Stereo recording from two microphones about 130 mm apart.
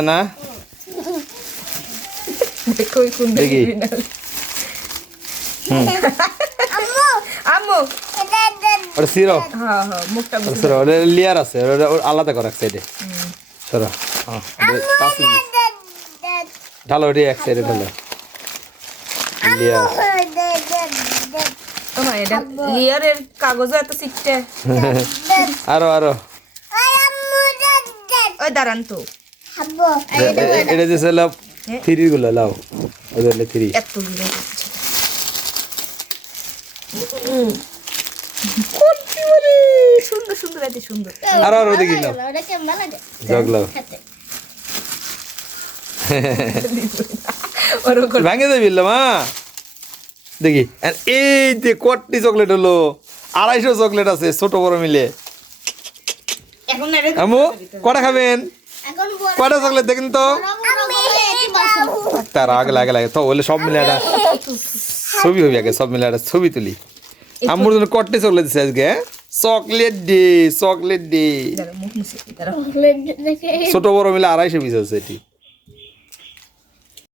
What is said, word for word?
ना देखो লেয়ার আছে আলাদা করে এক সাইডে সরো ঢালো ওটি এক সাইডে ঢালো লেয়ারের কাগজ এত শিখতে আরো আরো ওই দাঁড়ান তো এটা যে লাও থ্রি গুলো লাও ওগুলো থ্রি এতগুলো সুন্দর সুন্দর এত সুন্দর আর আর দেখি নাও ওটা কেমন লাগে জগ লাও ওর কোল ভাঙে দেবি মা দেখি এই যে কোটি চকলেট হলো আড়াইশো চকলেট আছে ছোট বড় মিলে এখন আমু কটা খাবেন এখন কটা চকলেট দেখেন তো তার আগে লাগে লাগে তো বলে সব মিলে একটা ছবি হবে আগে সব মিলে একটা ছবি তুলি আম্মুর জন্য কটে চকলেট দিছে আজকে চকলেট ডে চকলেট ডে ছোট বড় মিলে আড়াইশো পিস আছে এটি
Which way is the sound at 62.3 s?
Centre (ahead or behind).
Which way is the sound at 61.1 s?
50° left (ahead or behind).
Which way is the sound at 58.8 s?
90° left.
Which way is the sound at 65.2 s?
Centre (ahead or behind).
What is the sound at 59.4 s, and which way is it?
Speech, centre (ahead or behind).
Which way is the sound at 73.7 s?
5° right (ahead or behind).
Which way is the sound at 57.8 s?
Centre (ahead or behind).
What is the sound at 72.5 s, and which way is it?
A woman's voice, 65° left (ahead or behind).